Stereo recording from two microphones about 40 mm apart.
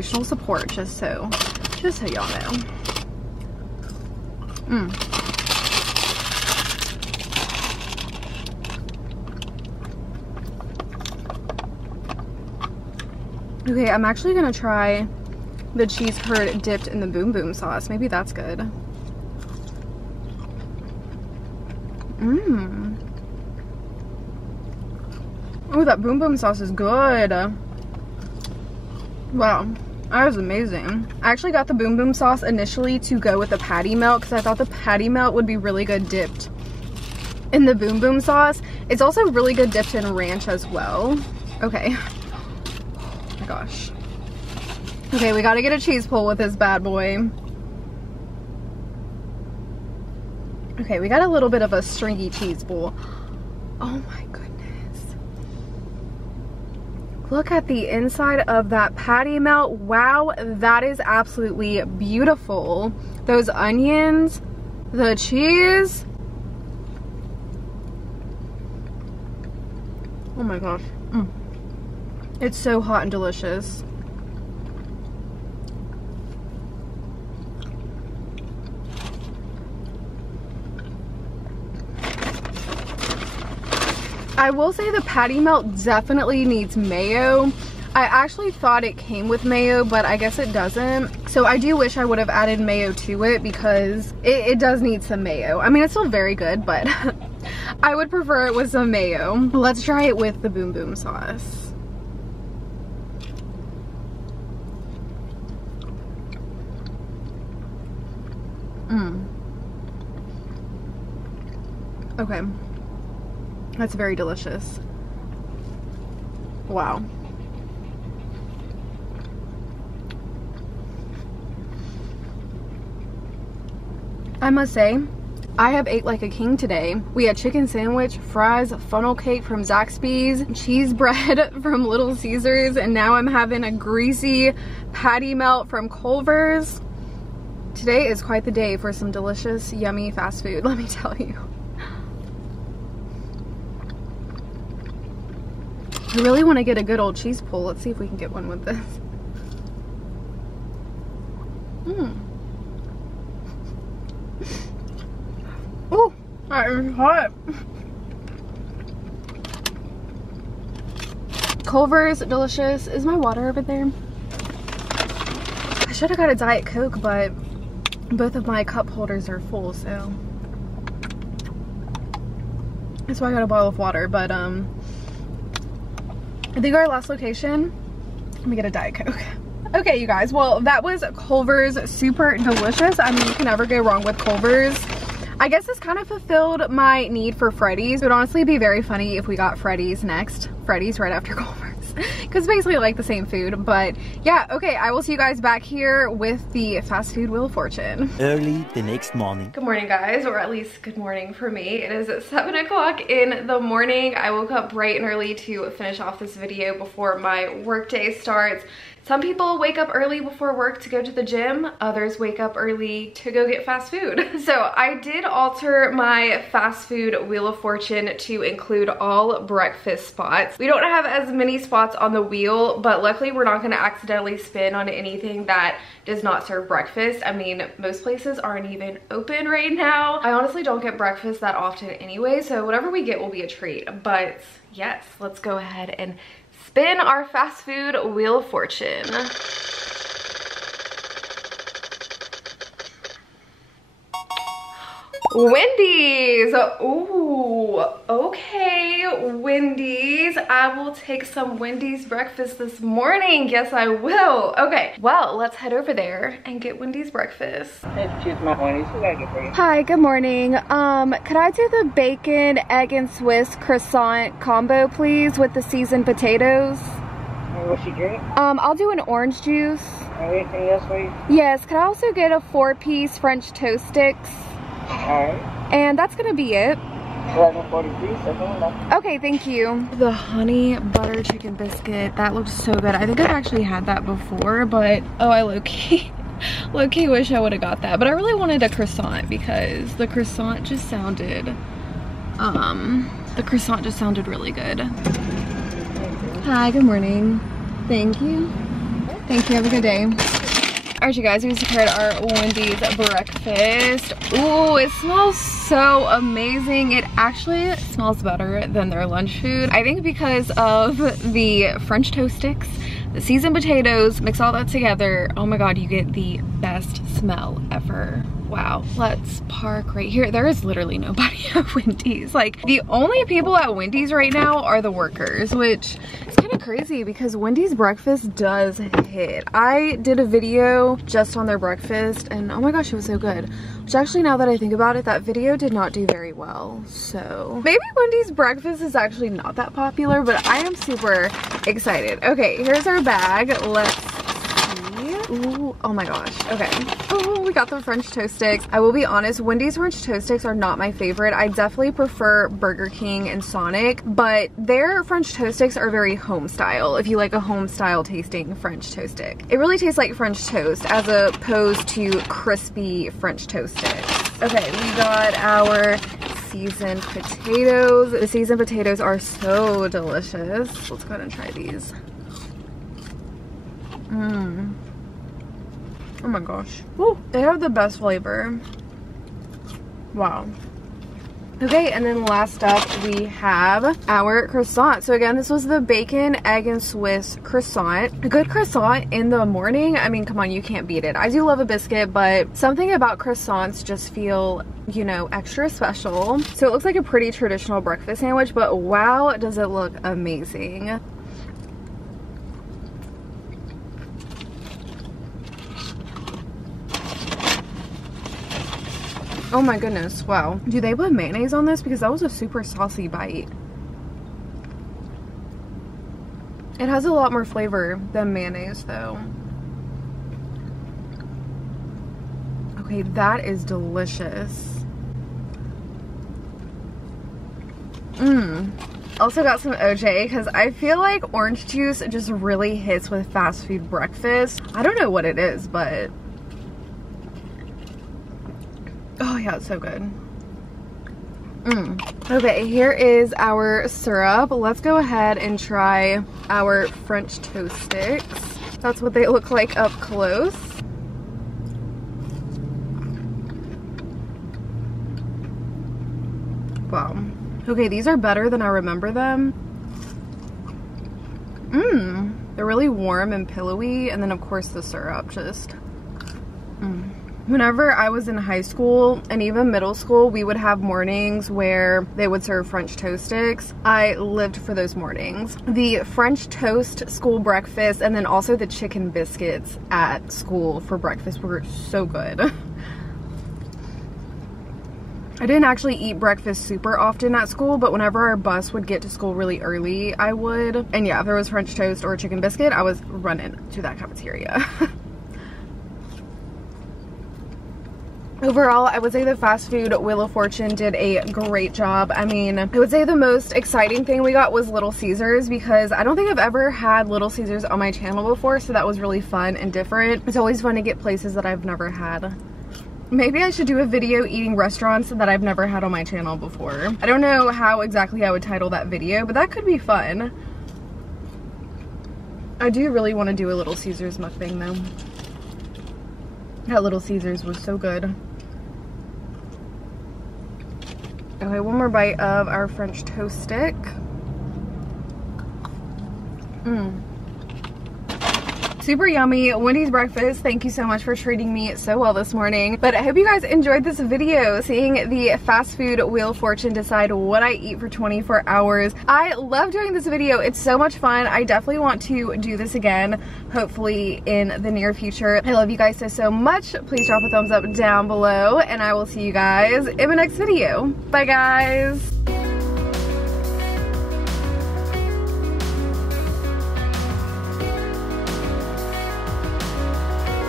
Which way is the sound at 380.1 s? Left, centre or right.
Centre.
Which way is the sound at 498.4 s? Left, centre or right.
Centre.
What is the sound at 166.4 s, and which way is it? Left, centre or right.
Speech, centre.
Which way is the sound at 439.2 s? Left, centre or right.
Centre.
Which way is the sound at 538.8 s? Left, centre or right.
Centre.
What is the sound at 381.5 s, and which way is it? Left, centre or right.
Speech, centre.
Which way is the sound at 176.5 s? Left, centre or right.
Centre.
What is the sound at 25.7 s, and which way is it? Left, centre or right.
Speech, centre.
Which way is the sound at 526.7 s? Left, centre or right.
Centre.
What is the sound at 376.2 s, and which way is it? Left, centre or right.
Speech, centre.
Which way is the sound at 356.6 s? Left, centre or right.
Centre.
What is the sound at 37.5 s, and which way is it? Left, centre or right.
Speech, centre.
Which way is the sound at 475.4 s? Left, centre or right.
Centre.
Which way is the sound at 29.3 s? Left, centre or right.
Centre.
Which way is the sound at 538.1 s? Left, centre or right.
Centre.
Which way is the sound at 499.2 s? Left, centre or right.
Centre.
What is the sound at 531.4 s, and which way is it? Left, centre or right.
Speech, centre.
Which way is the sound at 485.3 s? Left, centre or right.
Centre.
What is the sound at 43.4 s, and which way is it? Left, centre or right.
Speech, centre.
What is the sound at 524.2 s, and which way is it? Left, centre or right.
A woman's voice, centre.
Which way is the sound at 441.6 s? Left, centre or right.
Centre.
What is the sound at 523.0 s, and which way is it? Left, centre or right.
Speech, centre.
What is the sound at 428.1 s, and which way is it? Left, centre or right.
Speech, centre.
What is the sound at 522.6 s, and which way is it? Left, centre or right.
Speech, centre.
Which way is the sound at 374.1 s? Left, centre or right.
Centre.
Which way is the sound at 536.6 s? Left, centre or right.
Centre.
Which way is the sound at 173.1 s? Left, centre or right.
Centre.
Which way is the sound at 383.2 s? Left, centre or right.
Centre.